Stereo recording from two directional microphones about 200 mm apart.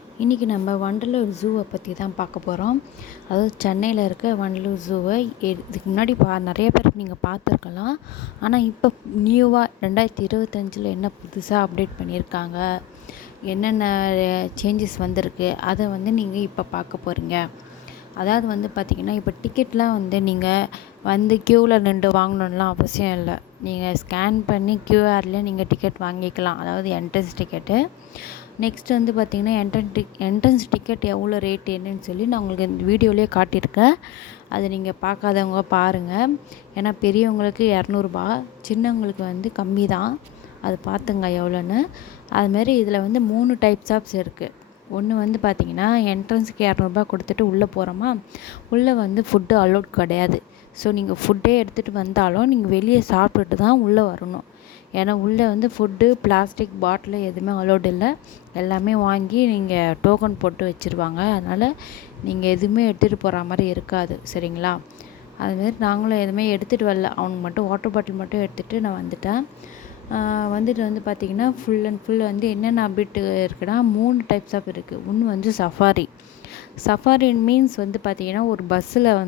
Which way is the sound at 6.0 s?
55° left (ahead or behind).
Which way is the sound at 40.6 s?
50° left (ahead or behind).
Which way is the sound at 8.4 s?
50° left (ahead or behind).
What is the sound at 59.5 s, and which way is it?
A woman's voice, 55° left (ahead or behind).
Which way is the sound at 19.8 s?
45° left (ahead or behind).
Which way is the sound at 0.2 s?
40° left (ahead or behind).